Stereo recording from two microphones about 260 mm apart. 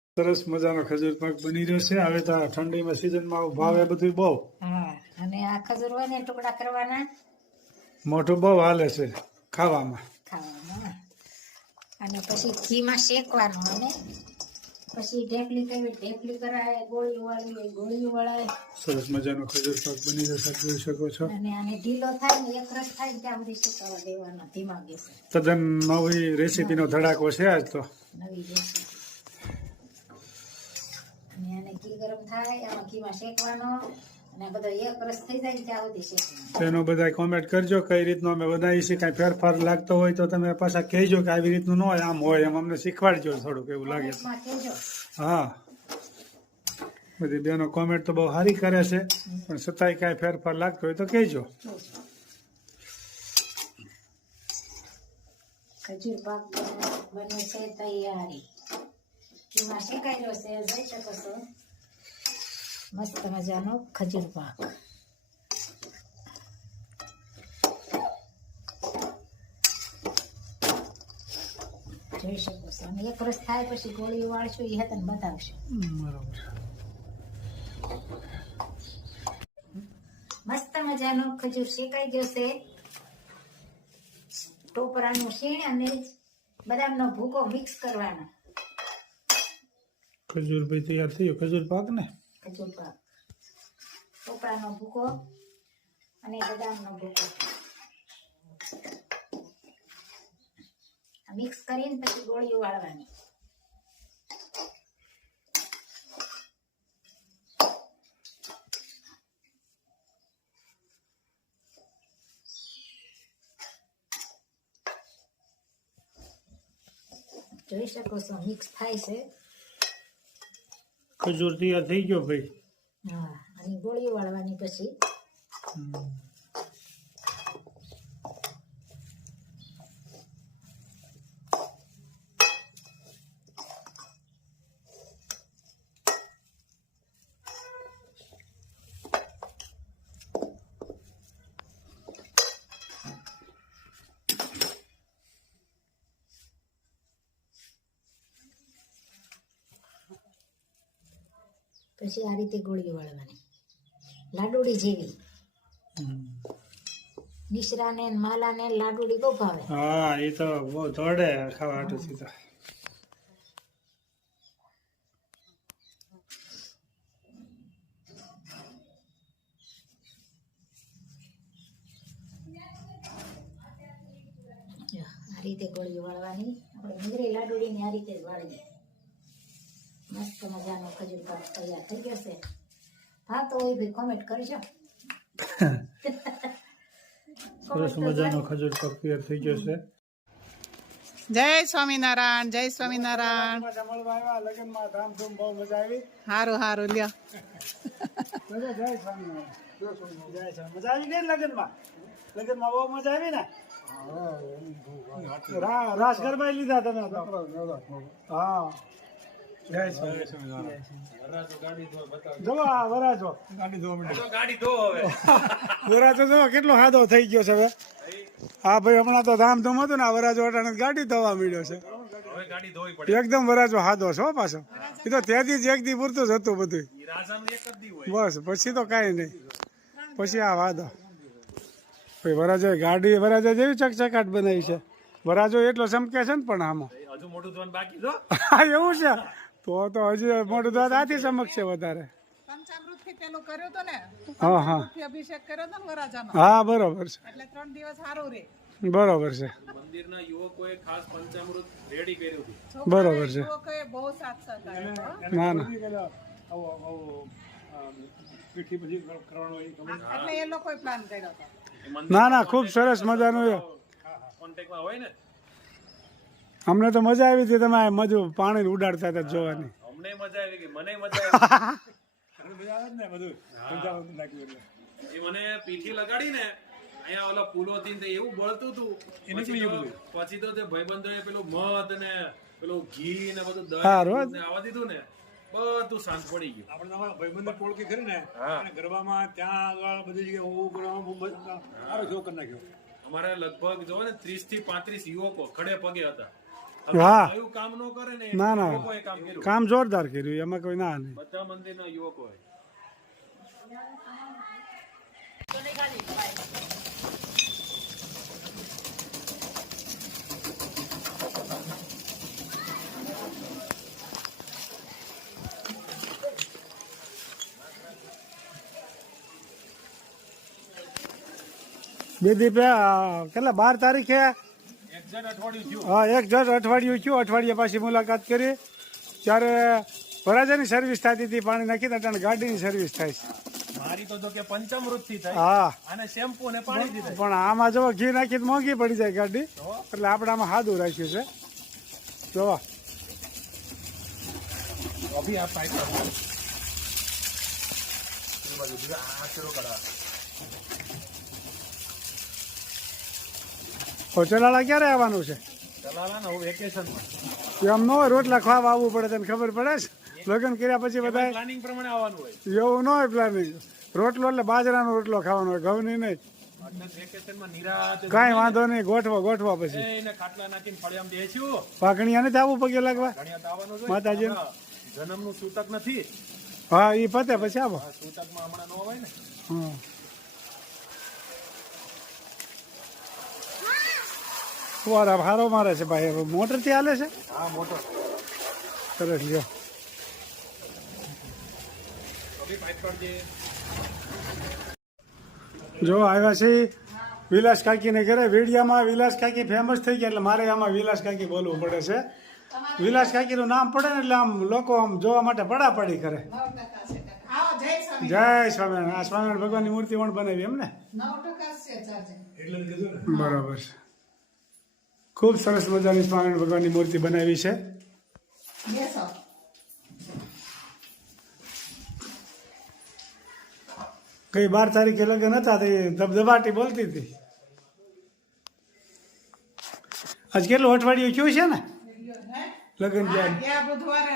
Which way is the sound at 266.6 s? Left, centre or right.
Centre.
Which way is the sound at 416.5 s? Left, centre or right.
Centre.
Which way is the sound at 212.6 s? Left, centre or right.
Centre.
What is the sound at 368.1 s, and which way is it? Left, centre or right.
Speech, centre.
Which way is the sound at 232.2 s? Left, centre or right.
Centre.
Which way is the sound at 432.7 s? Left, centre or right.
Centre.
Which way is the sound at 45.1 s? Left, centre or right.
Centre.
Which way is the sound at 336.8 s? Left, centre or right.
Centre.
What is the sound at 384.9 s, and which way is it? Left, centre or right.
Speech, centre.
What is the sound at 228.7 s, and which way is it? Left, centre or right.
Speech, centre.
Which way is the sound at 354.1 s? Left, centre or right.
Centre.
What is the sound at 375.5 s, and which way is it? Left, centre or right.
Speech, centre.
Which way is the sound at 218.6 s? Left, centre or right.
Centre.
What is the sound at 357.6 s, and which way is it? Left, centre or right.
Speech, centre.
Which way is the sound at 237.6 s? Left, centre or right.
Centre.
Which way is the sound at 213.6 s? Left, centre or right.
Right.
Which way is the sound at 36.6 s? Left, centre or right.
Centre.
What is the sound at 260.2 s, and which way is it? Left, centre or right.
A man's voice, centre.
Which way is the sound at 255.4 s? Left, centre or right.
Centre.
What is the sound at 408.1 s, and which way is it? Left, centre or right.
A man's voice, centre.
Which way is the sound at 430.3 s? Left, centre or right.
Centre.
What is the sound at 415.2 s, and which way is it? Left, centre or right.
Speech, centre.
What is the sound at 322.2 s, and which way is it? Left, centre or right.
Speech, centre.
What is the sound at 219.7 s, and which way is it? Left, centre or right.
A man's voice, centre.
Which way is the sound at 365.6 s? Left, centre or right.
Centre.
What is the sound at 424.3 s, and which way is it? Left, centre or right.
A man's voice, centre.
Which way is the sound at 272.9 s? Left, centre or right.
Left.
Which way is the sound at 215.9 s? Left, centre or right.
Right.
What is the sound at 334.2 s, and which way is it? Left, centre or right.
Speech, centre.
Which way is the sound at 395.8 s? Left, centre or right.
Centre.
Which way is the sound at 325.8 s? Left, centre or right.
Centre.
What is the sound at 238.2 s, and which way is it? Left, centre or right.
Speech, centre.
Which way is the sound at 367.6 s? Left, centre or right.
Centre.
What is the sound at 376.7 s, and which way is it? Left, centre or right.
Speech, centre.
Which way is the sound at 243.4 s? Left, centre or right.
Centre.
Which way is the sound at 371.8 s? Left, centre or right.
Centre.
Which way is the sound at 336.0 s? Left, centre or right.
Centre.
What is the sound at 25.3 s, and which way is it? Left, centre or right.
Speech, centre.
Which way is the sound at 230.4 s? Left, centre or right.
Centre.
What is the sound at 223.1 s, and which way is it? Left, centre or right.
A man's voice, centre.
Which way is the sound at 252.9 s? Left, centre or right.
Centre.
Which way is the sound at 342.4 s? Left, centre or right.
Centre.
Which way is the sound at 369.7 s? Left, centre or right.
Centre.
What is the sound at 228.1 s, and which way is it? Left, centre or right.
Speech, centre.